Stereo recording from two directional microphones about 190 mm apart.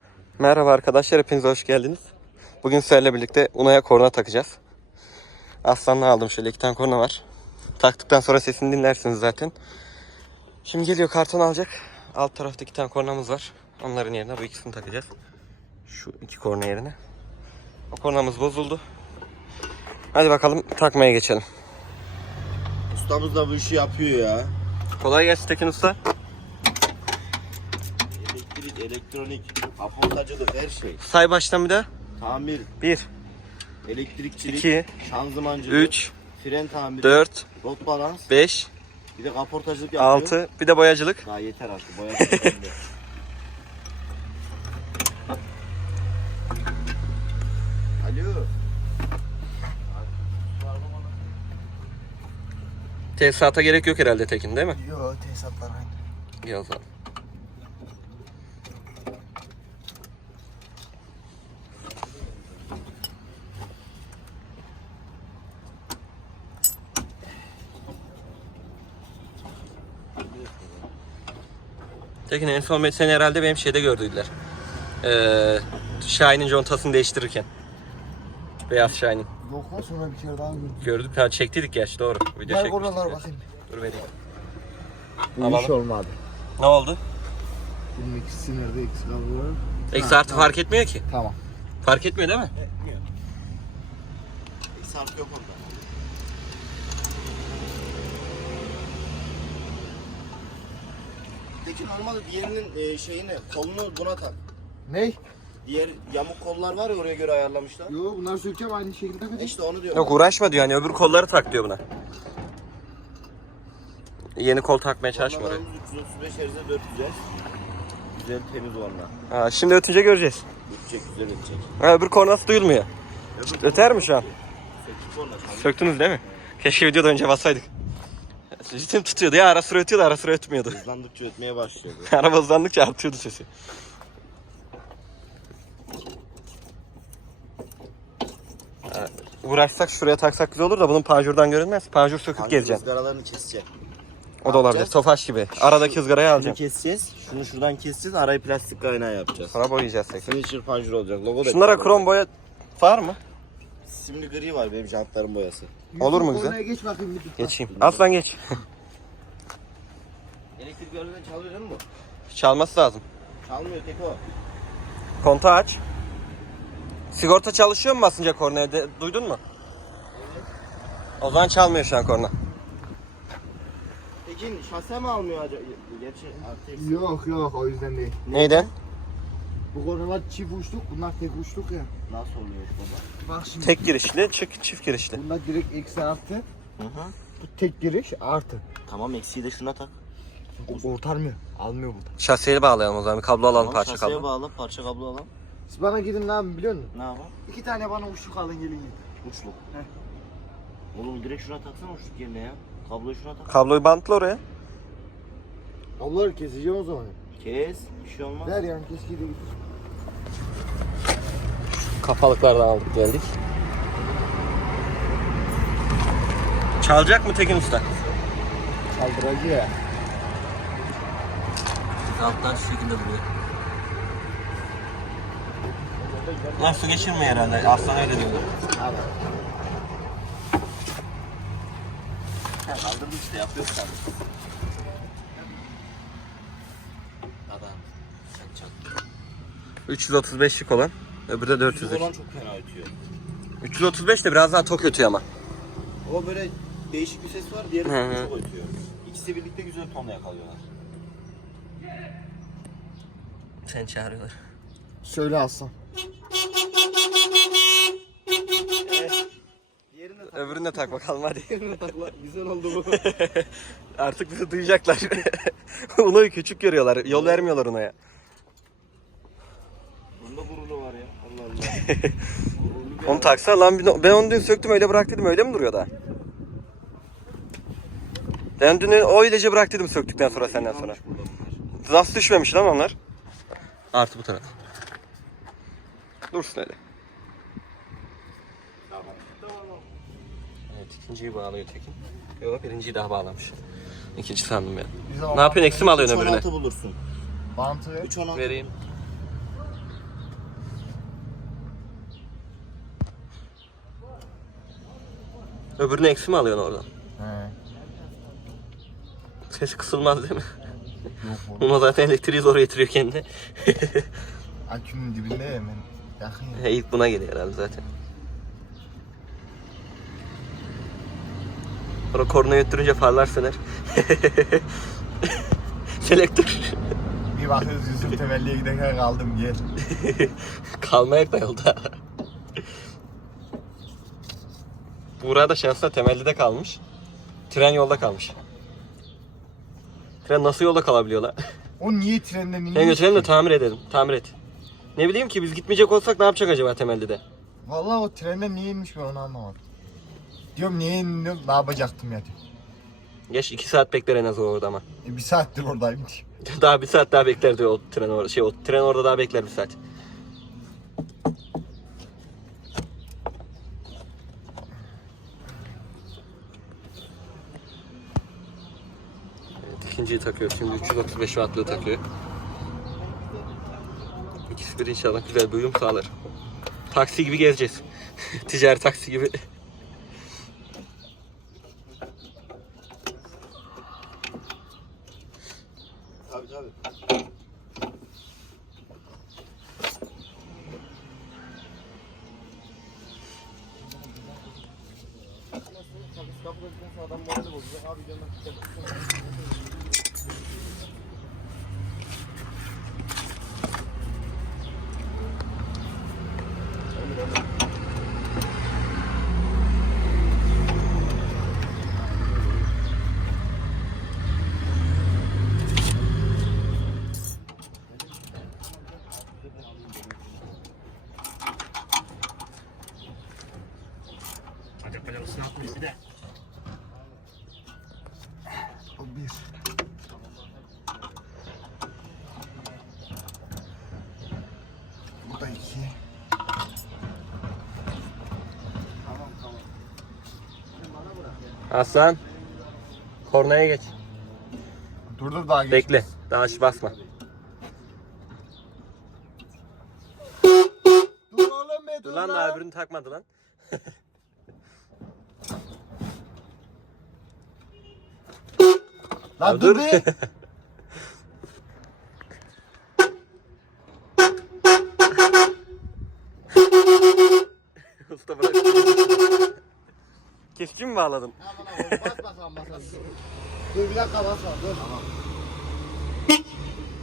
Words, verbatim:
Merhaba arkadaşlar, hepiniz hoş geldiniz. Bugün sizlerle birlikte Uno'ya korna takacağız. Aslan'la aldım, şöyle iki tane korna var. Taktıktan sonra sesini dinlersiniz zaten. Şimdi geliyor, karton alacak. Alt tarafta iki tane kornamız var. Onların yerine bu ikisini takacağız. Şu iki korna yerine. O kornamız bozuldu. Hadi bakalım takmaya geçelim. Ustamız da bu işi yapıyor ya. Kolay gelsin Tekin Usta. Elektrik, elektronik, apontacılık, her şey. Say baştan bir daha. Tamir. bir. Elektrikçilik. iki. Şanzımancılık. üç. Fren tamiri. dört. Rot balans. beş. Bir de kaportacılık yapıyor. altı. Bir de boyacılık. Daha yeter artık, boyacılık. Alo. Tesisata gerek yok herhalde Tekin, değil mi? Yok, tesisatlar aynı. İyi o zaman. Tekin, en son seni herhalde benim şeyde gördüydüler. Ee, Şahin'in contasını değiştirirken. Beyaz Şahin'in. Yok lan, sonra bir kere daha gördük. Gördük, ha çektiydik gerçi, doğru. Video ver oralara bakayım. Dur vereyim. Bu Alalım. iş olmadı. Ne oldu? Bunun ikisi nerede, eksi kalıyor? Eksi artı tamam. Fark etmiyor ki. Tamam. Fark etmiyor değil mi? Etmiyor. Eksi artı yok onda. Tekin, olmadı, diğerinin e, şeyini, kolunu buna tak. Ney? Diğer yamuk kollar var ya, oraya göre ayarlamışlar. Yok, bunlar sökeceğim, aynı şekilde takacağım. İşte onu diyorum. Yok, uğraşma diyor, yani öbür kolları tak diyor buna. Yeni kol takmaya çalışma oraya. üç yüz otuz beş hertz'e dört yüz hertz. Güzel, temiz onlar. Ha, şimdi ötünce göreceğiz. Ötecek, güzel ötecek. Ha, öbür kornası duyulmuyor. Öbür öter mi şu an? Söktük korna. Söktünüz değil mi? Evet. Keşke videoda önce bassaydık. Ritim tutuyordu ya, ara sıra ötüyordu, ara sıra ötmüyordu. Hızlandıkça ötmeye başlıyordu. Araba hızlandıkça artıyordu sesi. Ha, uğraşsak şuraya taksak güzel olur da bunun panjurdan görünmez. Panjur söküp Panjur gezeceksin. Izgaralarını keseceğim. O da olabilir. Tofaş gibi. Aradaki ızgarayı alacağım. Şunu keseceğiz. Şunu şuradan keseceğiz. Arayı plastik kaynağı yapacağız. Sonra boyayacağız tekrar. Finisher panjur olacak. Logo da. Şunlara krom boya var mı? Simli gri var benim jantların boyası. Olur mu güzel? Geç bakayım bir. Geçeyim. Aslan geç. Elektrik görevden çalıyor değil mi bu? Çalması lazım. Çalmıyor Teko. Kontağı aç. Sigorta çalışıyor mu basınca kornaya? De, duydun mu? Evet. O zaman çalmıyor şu an korna. Tekin, şase mi almıyor acaba? Gerçi artık. Yok yok, o yüzden değil. Neyden? Bu kornalar çift uçluk, bunlar tek uçluk ya. Nasıl oluyor baba? Bak şimdi. Tek girişli, çift, çift girişli. Bunlar direkt eksi artı. Hı hı. Bu tek giriş artı. Tamam, eksiği de şuna tak. O kurtarmıyor, almıyor burada. Şaseyi bağlayalım o zaman, bir kablo alalım, tamam, parça kablo. Şaseye bağla, parça kablo alalım. Siz bana gidin ne yapayım biliyor musun? Ne yapalım? İki tane bana uçluk alın gelin gidin. Uçluk? Heh. Oğlum direkt şuna taksana uçluk yerine ya. Kabloyu şuna tak. Kabloyu bantla oraya. Kabloları keseceğim o zaman. Kes, bir şey olmaz. Ver yani, keşke de git. Kafalıklardan aldık geldik. Çalacak mı Tekin Usta? Çaldıracı ya. Alttan şu şekilde duruyor. Lan su geçirmiyor herhalde. Aslan öyle diyor. Abi. Sen kaldırdın işte, yapıyorsun sen. Adam. Sen çal. üç yüz otuz beşlik olan. Öbürü de dört yüz. Olan çok fena ötüyor. üç yüz otuz beş de biraz daha tok ötüyor ama. O böyle değişik bir ses var, diğeri çok ötüyor. İkisi birlikte güzel tonla yakalıyorlar. Sen çağırıyorlar. Söyle Hasan. Evet. Öbürünü de tak bakalım hadi. Öbürünü tak lan. Güzel oldu bu. Artık bizi duyacaklar. Onu küçük görüyorlar. Yol vermiyorlar ona ya. Bunda burulu var ya. Allah Allah. Onu taksa lan. Ben onu dün söktüm öyle bıraktım. Öyle mi duruyor da? Ben dün o ilacı bıraktım söktükten sonra senden sonra. Nasıl düşmemiş lan onlar? Artı bu taraf. Dursun öyle. Tamam. Tamam. Evet ikinciyi bağlıyor Tekin. Yok birinciyi daha bağlamış. İkinci sandım ya. Ne yapıyorsun eksi mi alıyorsun öbürüne? üç on altı bulursun. Bantı ver. üç on altı. Vereyim. Öbürüne eksi mi alıyorsun oradan? He. Ses kısılmaz değil mi? Yok. Ona zaten elektriği zor getiriyor kendine. Akünün dibinde hemen. Yakın. He, ilk buna geliyor herhalde zaten. Sonra kornaya öttürünce farlar söner. Selektör. Bir bakıyoruz Yusuf temelliye giderken kaldım gel. Kalmayak da yolda. Buğra da şansla temellide kalmış. Tren yolda kalmış. Tren nasıl yolda kalabiliyor la? O niye trenden iniyor? Ben götürelim de tamir edelim. Tamir et. Ne bileyim ki biz gitmeyecek olsak ne yapacak acaba temelde? Vallahi o trenden niye inmiş ben onu anlamadım. Diyorum niye indim ne yapacaktım ya diyor. Geç iki saat bekler en az orada ama. E, bir saattir oradayım diyor. Daha bir saat daha bekler diyor o tren orada. Şey o tren orada daha bekler bir saat. Evet ikinciyi takıyor şimdi üç yüz otuz beş wattlığı takıyor. İkisi bir inşallah güzel bir uyum sağlar. Taksi gibi gezeceğiz. Ticari taksi gibi. Tabii tabii. O bir. Bu da iki. Tamam tamam. Hasan. Kornaya geç. Dur dur daha geç. Bekle. Daha hiç basma. Dur oğlum be dur, dur lan. Daha öbürünü takmadı lan. Lan dur be. Usta bırak. Keskin mi bağladın? Aman abi bas bakalım bakalım. Dur bir dakika bas dur. Tamam.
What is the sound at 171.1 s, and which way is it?
Speech, 30° left (ahead or behind).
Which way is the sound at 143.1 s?
20° right (ahead or behind).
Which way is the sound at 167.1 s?
15° left (ahead or behind).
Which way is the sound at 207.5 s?
5° left (ahead or behind).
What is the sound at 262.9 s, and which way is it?
Speech, 5° right (ahead or behind).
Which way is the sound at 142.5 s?
10° left (ahead or behind).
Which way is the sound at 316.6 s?
Centre (ahead or behind).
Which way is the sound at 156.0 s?
20° left (ahead or behind).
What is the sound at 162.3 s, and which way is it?
A man's voice, 5° left (ahead or behind).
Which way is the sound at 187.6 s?
35° left (ahead or behind).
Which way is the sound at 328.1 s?
5° left (ahead or behind).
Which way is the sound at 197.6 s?
5° left (ahead or behind).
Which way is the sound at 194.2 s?
30° left (ahead or behind).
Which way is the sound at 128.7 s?
5° right (ahead or behind).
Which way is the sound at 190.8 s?
45° left (ahead or behind).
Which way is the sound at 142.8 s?
20° right (ahead or behind).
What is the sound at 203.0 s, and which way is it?
A man's voice, 5° left (ahead or behind).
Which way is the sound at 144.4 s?
5° left (ahead or behind).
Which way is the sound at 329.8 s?
Centre (ahead or behind).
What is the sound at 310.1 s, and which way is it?
Speech, 5° right (ahead or behind).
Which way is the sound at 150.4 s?
30° right (ahead or behind).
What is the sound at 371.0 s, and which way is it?
A man's voice, 5° right (ahead or behind).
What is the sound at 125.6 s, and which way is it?
Speech, 5° right (ahead or behind).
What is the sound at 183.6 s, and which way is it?
Speech, 15° left (ahead or behind).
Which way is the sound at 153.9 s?
10° right (ahead or behind).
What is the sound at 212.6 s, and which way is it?
Speech, 25° right (ahead or behind).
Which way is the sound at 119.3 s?
15° left (ahead or behind).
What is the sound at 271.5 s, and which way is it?
Speech, 5° left (ahead or behind).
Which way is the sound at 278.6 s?
10° left (ahead or behind).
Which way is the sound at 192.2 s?
15° left (ahead or behind).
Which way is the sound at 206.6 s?
25° left (ahead or behind).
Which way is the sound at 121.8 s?
15° left (ahead or behind).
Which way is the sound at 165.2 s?
10° left (ahead or behind).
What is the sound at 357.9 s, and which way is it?
A man's voice, centre (ahead or behind).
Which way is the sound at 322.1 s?
Centre (ahead or behind).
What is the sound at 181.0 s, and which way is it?
Speech, 30° left (ahead or behind).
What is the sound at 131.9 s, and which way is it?
Speech, 5° left (ahead or behind).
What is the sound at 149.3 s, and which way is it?
Speech, 15° left (ahead or behind).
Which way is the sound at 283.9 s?
20° right (ahead or behind).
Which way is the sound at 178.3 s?
20° left (ahead or behind).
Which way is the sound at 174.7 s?
10° left (ahead or behind).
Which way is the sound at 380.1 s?
Centre (ahead or behind).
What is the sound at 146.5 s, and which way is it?
Speech, 20° right (ahead or behind).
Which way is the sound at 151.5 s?
10° left (ahead or behind).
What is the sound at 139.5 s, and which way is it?
Speech, 10° left (ahead or behind).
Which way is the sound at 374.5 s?
10° right (ahead or behind).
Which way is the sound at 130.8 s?
50° left (ahead or behind).